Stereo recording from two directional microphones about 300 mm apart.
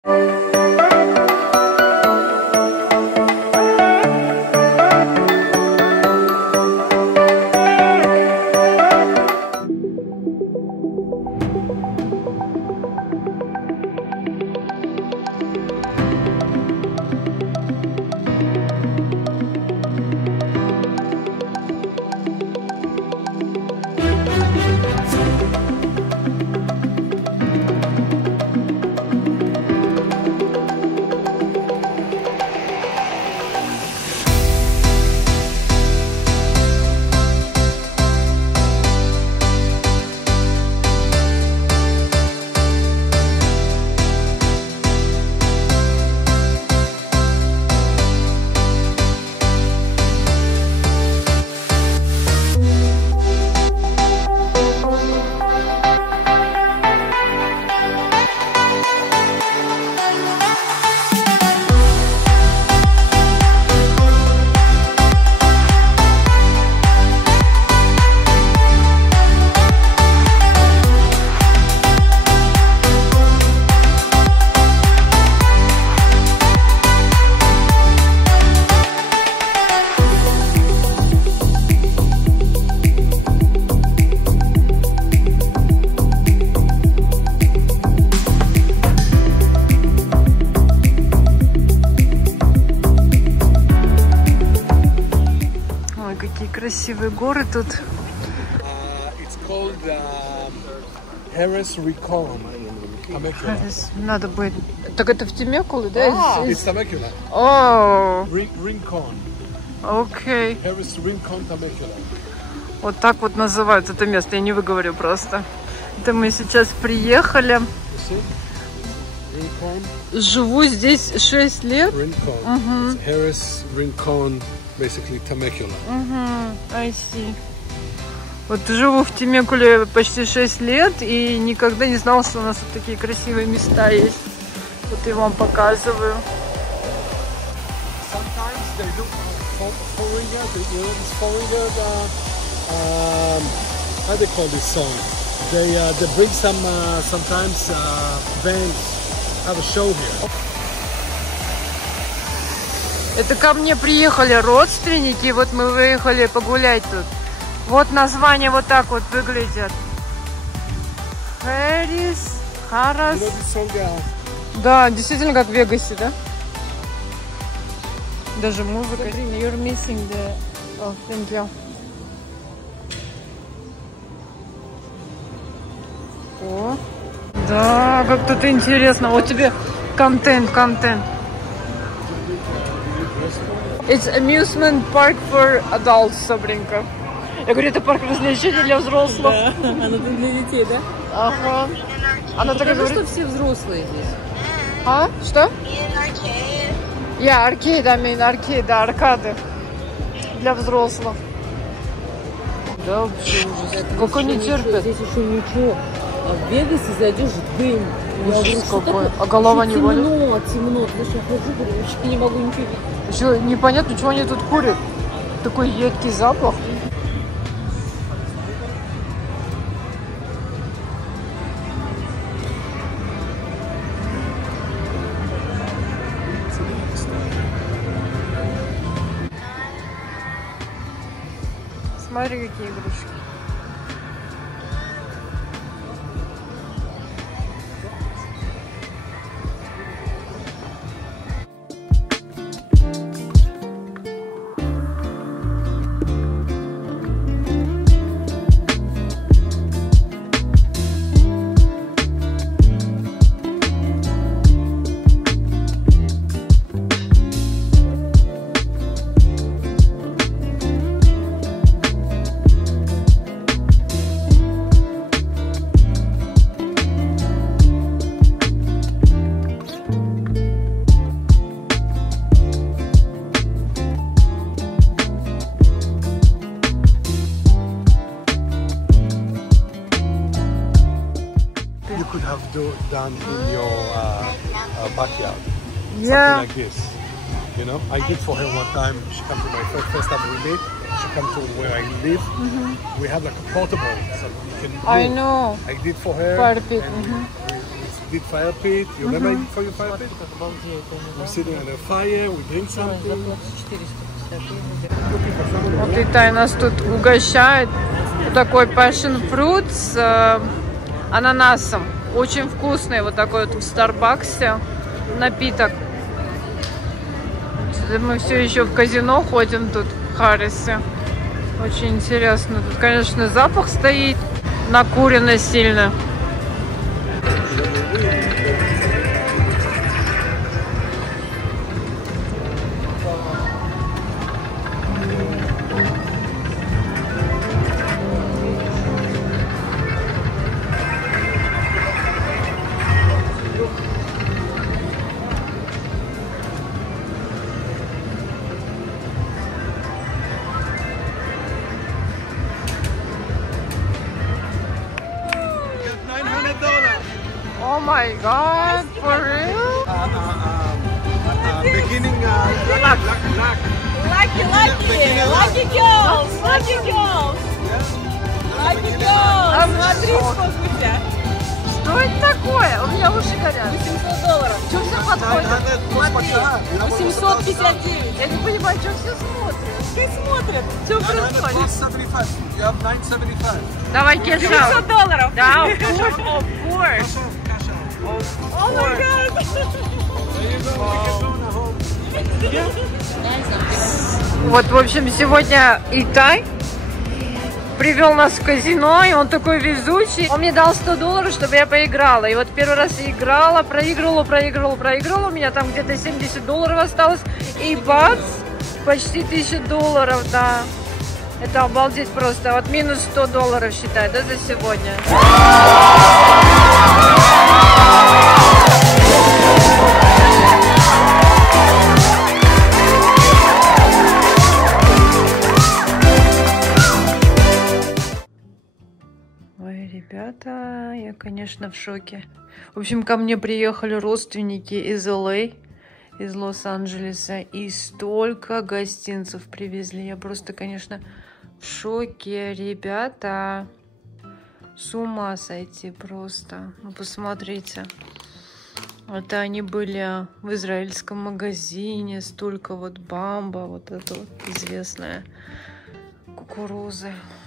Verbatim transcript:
Какие красивые горы тут. Надо будет. Так это в Темекуле, да? Ah, it's Temecula. Oh. Rincon. Окей. Harris Rincon Temecula. Вот так вот называется это место. Я не выговорю просто. Это мы сейчас приехали. Живу здесь шесть лет. Rincon. Uh-huh. Harris Rincon. Basically Temecula. Uh-huh. I see. Вот живу в Темекуле почти шесть лет и никогда не знала, что у нас вот такие красивые места есть. Вот я вам показываю. Sometimes they look foreigner, you know, this foreigner, um, how they call this song? They uh, they bring some uh, sometimes uh, bands have a show here. Это ко мне приехали родственники, вот мы выехали погулять тут. Вот название вот так вот выглядит. Харрис, Харрис. Да, действительно как в Вегасе, да? Даже музыка. You're missing the... Oh, thank you. О, да, как тут интересно. Вот тебе контент, контент. It's amusement park for adults, Сабринка. Я говорю, это парк развлечений для взрослых. Да, она для детей, да? Ага. Она так говорит, что все взрослые здесь. А? Что? Я аркейд, I mean аркейд, да, аркады. Для взрослых. Да, вообще ужас. Как они терпят. Здесь еще ничего. А в Вегасе зайдешь, дым. Ужас какой. А голова не болит? Темно, темно. Ты что, хожу, говорю, вообще не могу ничего видеть. Еще непонятно, чего они тут курят. Такой едкий запах. Смотри, какие игрушки. You could have do, done in your uh, uh, backyard. Yeah. Something like this. You know, I did for her one time. She came to my first, first time we met. She came to where I live. Mm-hmm. We have like a portable, so you can. I move. know. I did for her. Fire pit. Mm-hmm. we, we did fire pit. You mm-hmm. remember for your fire pit? We're sitting on a fire. We drink something. Вот Итай нас тут угощает. Вот такой passion fruit с э, ананасом. Очень вкусный вот такой вот в Старбаксе напиток. Мы все еще в казино ходим тут в Харрисе. Очень интересно. Тут, конечно, запах стоит накурено сильно. Oh my God, for real? Uh, uh, uh, uh, beginning, uh, luck, luck, luck. Lucky, lucky, lucky girls, lucky girls. Lucky girls, смотри, сколько у тебя. Что это такое? У меня уши горят. восемьсот долларов. Что все подходит? Смотри, восемьсот пятьдесят девять. Я не понимаю, что все смотрят. Все смотрят. Что происходит? Давай, кеш. девятьсот долларов. Да, of course, of course. Oh my God! Вот, в общем, сегодня Итай привел нас в казино, и он такой везучий. Он мне дал сто долларов, чтобы я поиграла. И вот первый раз я играла, проигрывала, проигрывала, проигрывала. У меня там где-то семьдесят долларов осталось. И бац, почти тысяча долларов, да. Это обалдеть просто. Вот минус сто долларов, считай, да, за сегодня. Ой, ребята, я, конечно, в шоке. В общем, ко мне приехали родственники из Эл Эй, из Лос-Анджелеса, и столько гостинцев привезли. Я просто, конечно, в шоке, ребята. С ума сойти просто. Ну, посмотрите. Это они были в израильском магазине. Столько вот бамба, вот это вот известная кукурузы.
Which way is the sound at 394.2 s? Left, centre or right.
Centre.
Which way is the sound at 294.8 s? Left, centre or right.
Centre.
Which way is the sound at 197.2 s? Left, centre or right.
Centre.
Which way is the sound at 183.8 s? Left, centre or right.
Centre.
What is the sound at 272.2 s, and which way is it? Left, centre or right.
Music, centre.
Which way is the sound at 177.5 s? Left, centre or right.
Centre.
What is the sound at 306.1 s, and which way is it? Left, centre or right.
A man's voice, centre.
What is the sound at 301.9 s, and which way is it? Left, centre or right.
Speech, left.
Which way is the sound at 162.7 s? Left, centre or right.
Centre.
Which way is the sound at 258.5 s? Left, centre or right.
Centre.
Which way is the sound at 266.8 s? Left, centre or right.
Centre.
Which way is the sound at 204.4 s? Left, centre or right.
Centre.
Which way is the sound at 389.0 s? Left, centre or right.
Left.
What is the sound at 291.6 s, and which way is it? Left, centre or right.
Speech, left.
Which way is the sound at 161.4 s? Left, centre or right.
Centre.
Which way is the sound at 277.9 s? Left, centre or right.
Centre.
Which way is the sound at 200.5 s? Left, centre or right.
Centre.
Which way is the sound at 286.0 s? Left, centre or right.
Centre.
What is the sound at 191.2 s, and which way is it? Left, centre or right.
Speech, centre.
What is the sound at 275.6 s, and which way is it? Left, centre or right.
Music, centre.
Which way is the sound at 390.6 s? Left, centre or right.
Centre.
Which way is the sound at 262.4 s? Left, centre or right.
Centre.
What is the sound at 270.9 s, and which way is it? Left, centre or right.
Music, centre.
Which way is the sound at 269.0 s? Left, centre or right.
Centre.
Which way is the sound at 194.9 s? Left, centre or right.
Centre.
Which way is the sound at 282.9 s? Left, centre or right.
Centre.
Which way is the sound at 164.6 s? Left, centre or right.
Centre.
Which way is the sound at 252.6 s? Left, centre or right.
Centre.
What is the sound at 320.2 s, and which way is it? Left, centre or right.
Speech, centre.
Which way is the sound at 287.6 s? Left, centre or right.
Left.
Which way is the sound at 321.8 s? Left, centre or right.
Centre.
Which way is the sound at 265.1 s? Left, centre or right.
Centre.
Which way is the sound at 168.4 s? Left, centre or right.
Centre.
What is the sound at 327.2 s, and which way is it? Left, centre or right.
Music, centre.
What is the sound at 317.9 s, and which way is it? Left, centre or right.
A man's voice, centre.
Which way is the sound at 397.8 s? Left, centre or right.
Centre.